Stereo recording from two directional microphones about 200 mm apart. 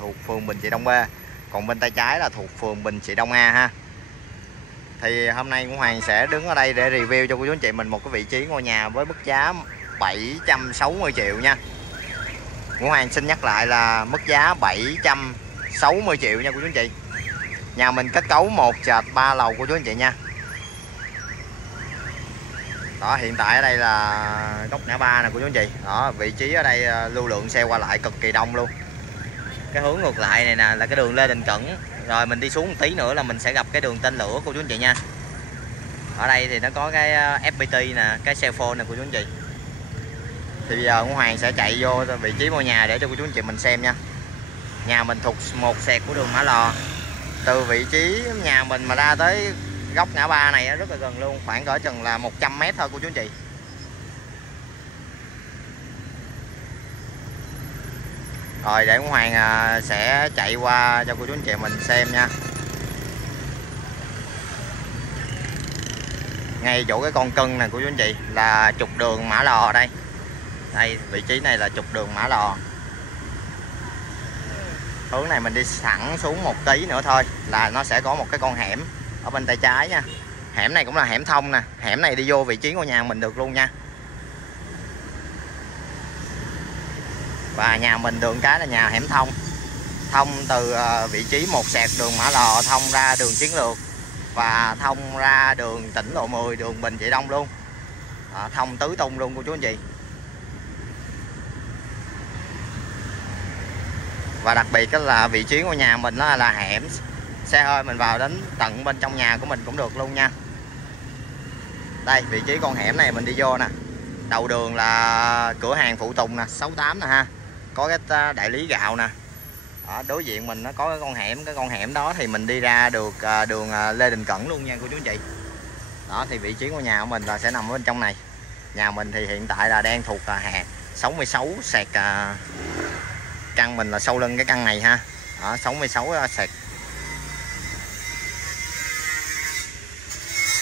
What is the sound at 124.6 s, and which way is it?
Speech, 30° left (ahead or behind).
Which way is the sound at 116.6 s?
25° left (ahead or behind).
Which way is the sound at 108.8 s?
20° right (ahead or behind).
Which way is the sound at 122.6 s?
5° left (ahead or behind).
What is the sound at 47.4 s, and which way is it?
Speech, 10° right (ahead or behind).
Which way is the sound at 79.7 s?
10° right (ahead or behind).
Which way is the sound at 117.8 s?
15° right (ahead or behind).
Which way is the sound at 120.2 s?
10° left (ahead or behind).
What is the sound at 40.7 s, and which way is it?
Speech, 15° left (ahead or behind).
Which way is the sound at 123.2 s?
10° left (ahead or behind).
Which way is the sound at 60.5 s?
15° right (ahead or behind).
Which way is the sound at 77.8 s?
10° left (ahead or behind).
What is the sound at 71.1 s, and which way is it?
Speech, 20° right (ahead or behind).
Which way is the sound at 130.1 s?
10° left (ahead or behind).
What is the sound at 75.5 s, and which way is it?
Speech, 15° left (ahead or behind).